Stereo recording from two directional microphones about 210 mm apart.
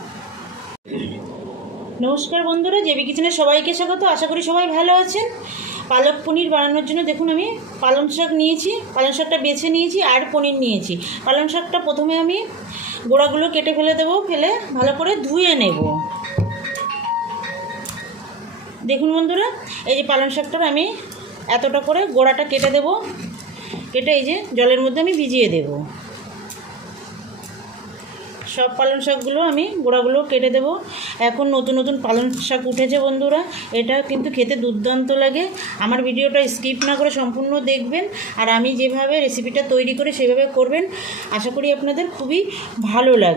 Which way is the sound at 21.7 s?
30° right (ahead or behind).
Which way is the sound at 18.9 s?
30° right (ahead or behind).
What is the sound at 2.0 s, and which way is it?
A woman's voice, 35° right (ahead or behind).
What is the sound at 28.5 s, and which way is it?
Speech, 40° right (ahead or behind).